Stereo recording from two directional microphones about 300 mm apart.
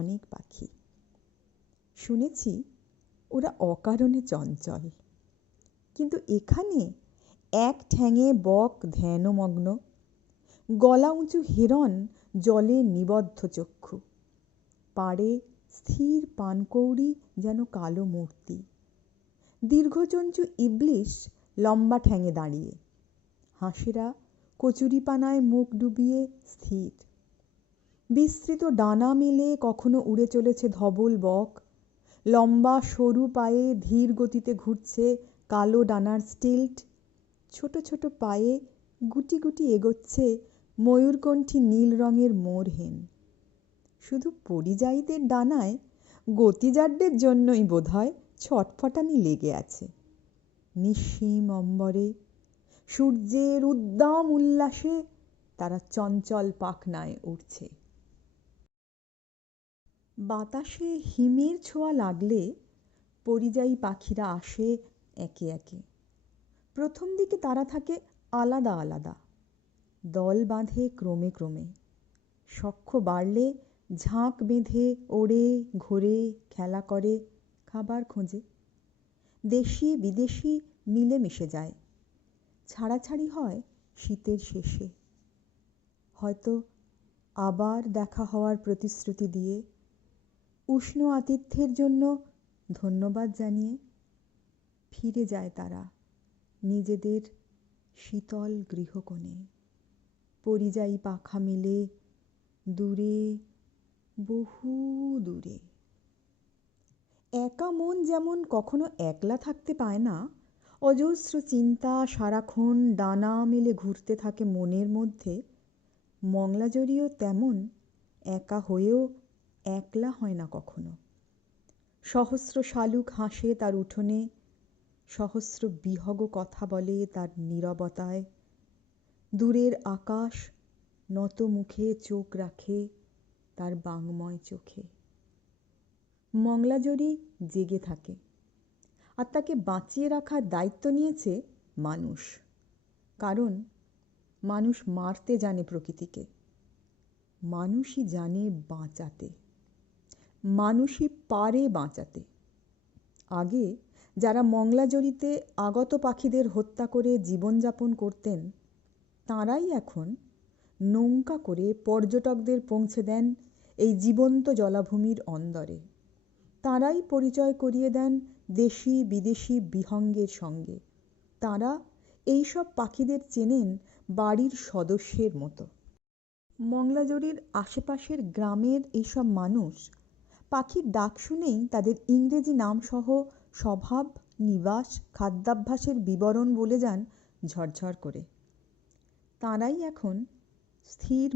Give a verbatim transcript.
অনেক পাখি। শুনেছি ওরা অকারণে চঞ্চল, কিন্তু এখানে এক ঠ্যাঙে বক ধ্যানমগ্ন, গলা উঁচু হিরণ জলে নিবদ্ধ চক্ষু, পাড়ে স্থির পানকৌড়ি যেন কালো মূর্তি, দীর্ঘচঞ্চু ইবলিশ লম্বা ঠ্যাঙে দাঁড়িয়ে, হাঁসেরা কচুরিপানায় মুখ ডুবিয়ে স্থির। বিস্তৃত ডানা মেলে কখনো উড়ে চলেছে ধবল বক, লম্বা সরু পায়ে ধীর গতিতে ঘুরছে কালো ডানার স্টিল্ট, ছোট ছোট পায়ে গুটি গুটি এগোচ্ছে ময়ূরকণ্ঠী নীল রঙের মোরহেন। শুধু পরিযায়ীদের ডানায় গতিজারদের জন্যই বোধহয় ছটফটানি লেগে আছে। নিঃসীম অম্বরে সূর্যের উদ্দাম উল্লাসে তারা চঞ্চল পাখনায় উঠছে। বাতাসে হিমের ছোঁয়া লাগলে পরিযায়ী পাখিরা আসে একে একে। প্রথম দিকে তারা থাকে আলাদা আলাদা, দল বাঁধে ক্রমে ক্রমে। সখ্য বাড়লে ঝাঁক বেঁধে ওড়ে ঘোরে, খেলা করে, খাবার খোঁজে। দেশি বিদেশি মিলে মিশে যায়, ছাড়াছাড়ি হয় শীতের শেষে, হয়তো আবার দেখা হওয়ার প্রতিশ্রুতি দিয়ে, উষ্ণ আতিথ্যের জন্য ধন্যবাদ জানিয়ে ফিরে যায় তারা নিজেদের শীতল গৃহকোণে। পরিযায়ী পাখা মেলে দূরে, বহু দূরে। একা মন যেমন কখনো একলা থাকতে পায় না, অজস্র চিন্তা সারাক্ষণ ডানা মেলে ঘুরতে থাকে মনের মধ্যে, মংলাজরিও তেমন একা হয়েও একলা হয় না কখনো। সহস্র শালুক হাসে তার উঠোনে, সহস্র বিহগ কথা বলে তার নীরবতায়। দূরের আকাশ নত মুখে চোখ রাখে তার বাংময় চোখে। মংলাজরি জেগে থাকে, আর তাকে বাঁচিয়ে রাখার দায়িত্ব নিয়েছে মানুষ। কারণ মানুষ মারতে জানে প্রকৃতিকে, মানুষই জানে বাঁচাতে, মানুষই পারে বাঁচাতে। আগে যারা মংলাজরিতে আগত পাখিদের হত্যা করে জীবনযাপন করতেন, তাঁরাই এখন নৌকা করে পর্যটকদের পৌঁছে দেন এই জীবন্ত জলাভূমির অন্দরে। তাঁরাই পরিচয় করিয়ে দেন দেশি বিদেশি বিহঙ্গের সঙ্গে। তাঁরা এইসব পাখিদের চেনেন বাড়ির সদস্যের মতো। মংলাজরির আশেপাশের গ্রামের এইসব মানুষ পাখির ডাক শুনেই তাদের ইংরেজি নামসহ স্বভাব, নিবাস, খাদ্যাভ্যাসের বিবরণ বলে যান ঝরঝর করে। তাঁরাই এখন স্থির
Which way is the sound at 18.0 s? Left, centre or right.
Centre.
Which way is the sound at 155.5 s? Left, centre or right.
Centre.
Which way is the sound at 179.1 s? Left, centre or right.
Centre.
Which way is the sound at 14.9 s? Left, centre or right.
Centre.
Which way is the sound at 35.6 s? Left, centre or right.
Centre.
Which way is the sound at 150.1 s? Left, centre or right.
Centre.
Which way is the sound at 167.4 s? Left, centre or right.
Centre.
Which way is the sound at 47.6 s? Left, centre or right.
Centre.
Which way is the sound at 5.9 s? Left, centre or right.
Centre.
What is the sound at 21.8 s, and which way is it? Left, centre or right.
Speech, centre.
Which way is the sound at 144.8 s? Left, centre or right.
Centre.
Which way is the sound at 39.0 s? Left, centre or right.
Centre.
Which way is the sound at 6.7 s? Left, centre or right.
Centre.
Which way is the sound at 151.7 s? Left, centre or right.
Centre.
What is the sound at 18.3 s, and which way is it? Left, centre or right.
A woman's voice, centre.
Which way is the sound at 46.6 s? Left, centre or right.
Centre.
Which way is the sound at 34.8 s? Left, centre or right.
Centre.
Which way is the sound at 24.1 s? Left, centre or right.
Centre.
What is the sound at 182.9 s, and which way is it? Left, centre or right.
Speech, centre.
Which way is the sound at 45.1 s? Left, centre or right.
Centre.